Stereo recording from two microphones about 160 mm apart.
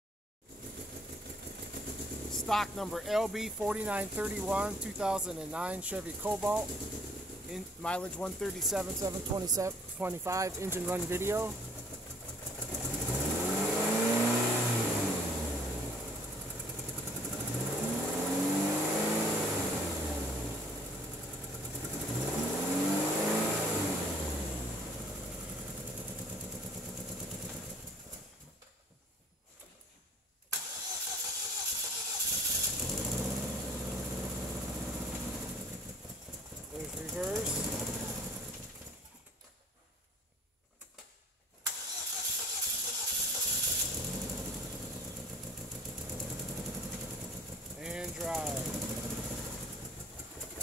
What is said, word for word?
Stock number L B forty-nine thirty-one, two thousand nine Chevy Cobalt. In mileage one thirty-seven, seven twenty-five, engine run video. There's reverse. And drive.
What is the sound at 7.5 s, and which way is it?
Speech, 5° left (ahead or behind).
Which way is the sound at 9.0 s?
20° right (ahead or behind).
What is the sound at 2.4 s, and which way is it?
Speech, centre (ahead or behind).